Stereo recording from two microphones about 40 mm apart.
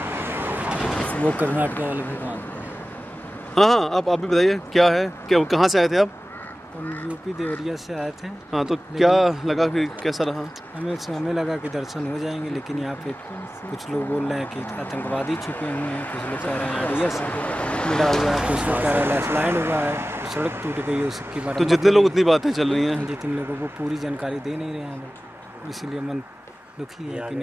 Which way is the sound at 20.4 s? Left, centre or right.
Right.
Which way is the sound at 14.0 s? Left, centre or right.
Left.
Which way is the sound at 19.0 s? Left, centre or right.
Right.